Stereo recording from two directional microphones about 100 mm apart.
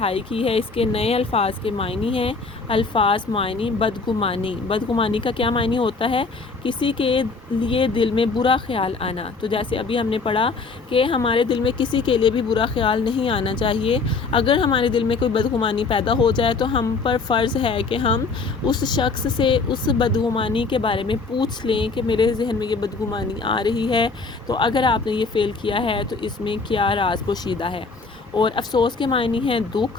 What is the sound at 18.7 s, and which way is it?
Speech, 45° left (ahead or behind).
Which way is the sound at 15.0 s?
55° left (ahead or behind).